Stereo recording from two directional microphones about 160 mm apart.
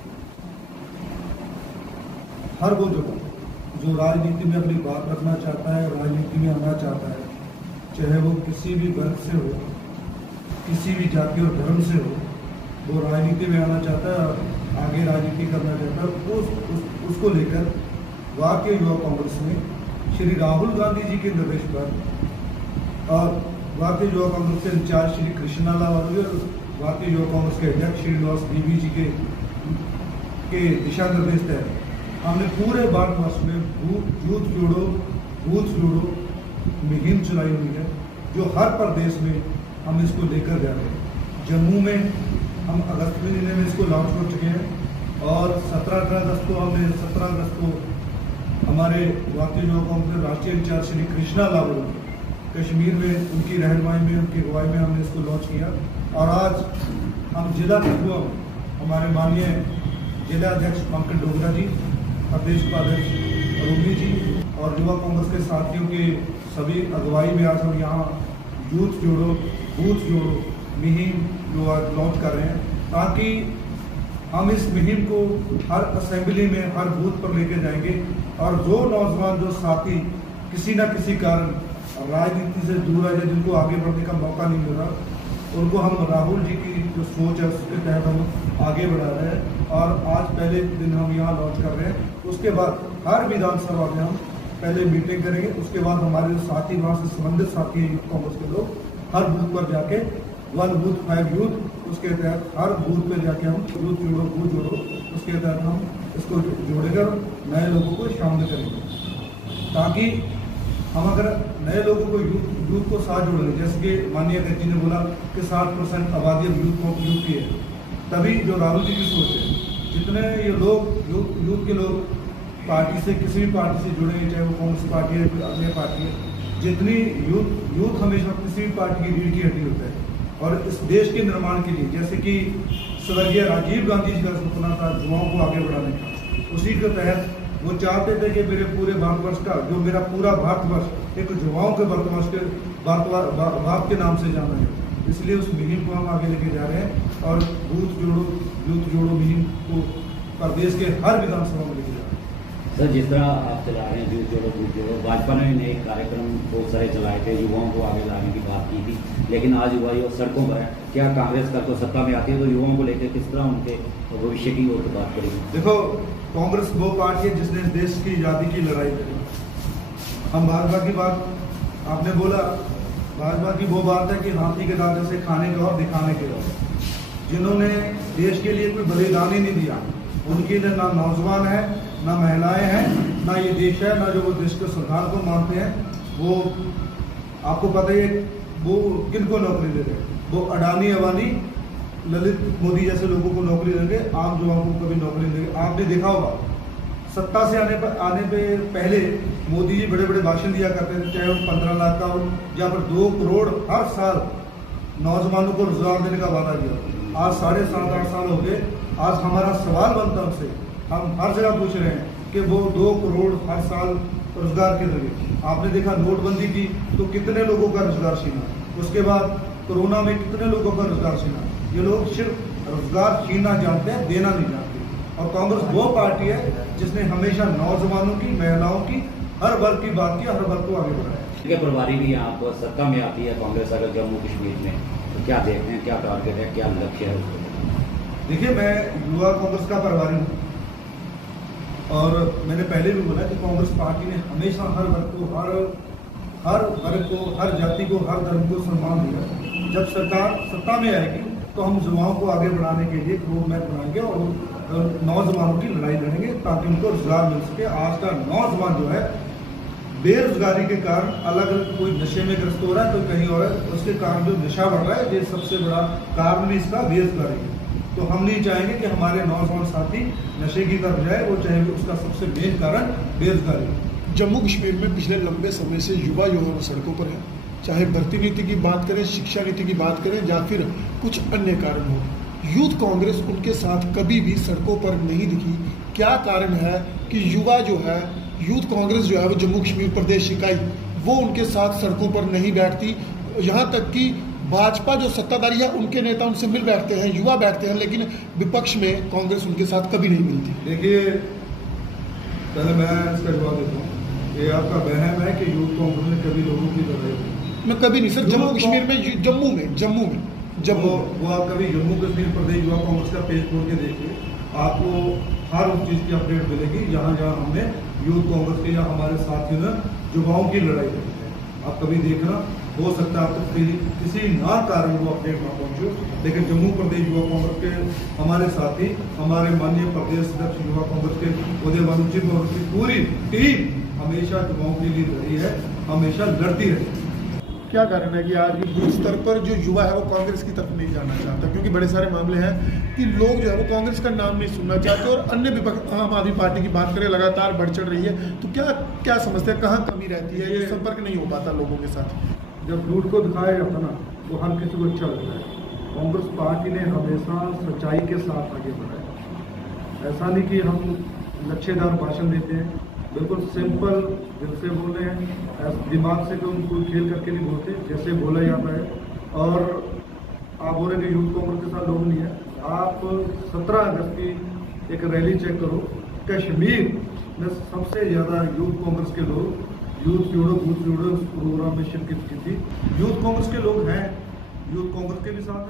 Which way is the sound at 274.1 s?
90° right.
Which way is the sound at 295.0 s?
90° right.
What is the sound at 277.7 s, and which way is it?
A man's voice, 85° right.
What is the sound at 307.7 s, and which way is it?
Speech, 90° right.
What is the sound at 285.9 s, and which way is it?
A man's voice, 90° right.